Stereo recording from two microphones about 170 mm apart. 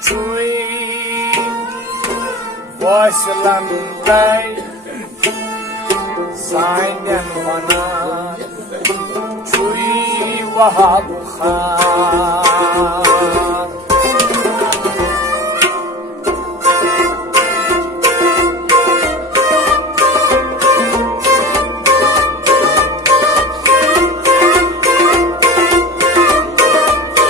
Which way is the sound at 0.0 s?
15° right (ahead or behind).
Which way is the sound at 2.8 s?
20° right (ahead or behind).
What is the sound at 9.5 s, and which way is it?
Music, 20° right (ahead or behind).